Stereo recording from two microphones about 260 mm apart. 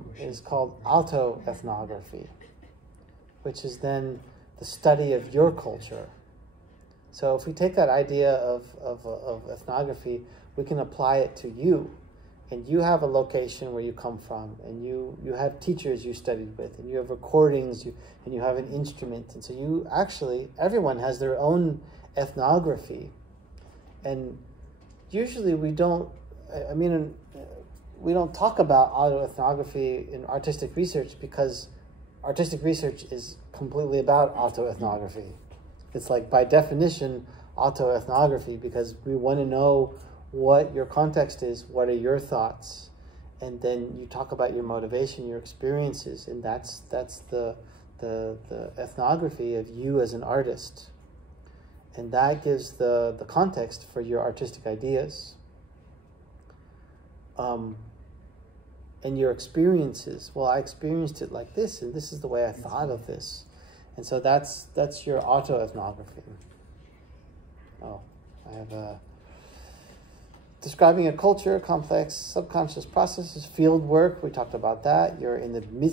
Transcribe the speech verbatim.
is called autoethnography, which is then the study of your culture. So if we take that idea of, of, of ethnography, we can apply it to you. And you have a location where you come from, and you, you have teachers you studied with, and you have recordings, you, and you have an instrument. And so you actually, everyone has their own ethnography. And usually we don't, I mean, we don't talk about autoethnography in artistic research because artistic research is completely about autoethnography. It's like, by definition, autoethnography, because we want to know what your context is, what are your thoughts, and then you talk about your motivation, your experiences, and that's that's the the the ethnography of you as an artist, and that gives the the context for your artistic ideas, um, and your experiences. Well, I experienced it like this, and this is the way I thought of this, and so that's that's your autoethnography. Oh, I have a. Describing a culture, complex subconscious processes, field work, we talked about that. You're in the midst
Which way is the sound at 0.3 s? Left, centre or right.
Centre.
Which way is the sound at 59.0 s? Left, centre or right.
Centre.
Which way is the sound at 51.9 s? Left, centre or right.
Centre.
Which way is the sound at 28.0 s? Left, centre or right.
Centre.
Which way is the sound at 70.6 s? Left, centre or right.
Centre.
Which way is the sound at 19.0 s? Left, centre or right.
Centre.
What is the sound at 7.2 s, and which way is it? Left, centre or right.
Speech, centre.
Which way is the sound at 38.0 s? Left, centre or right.
Centre.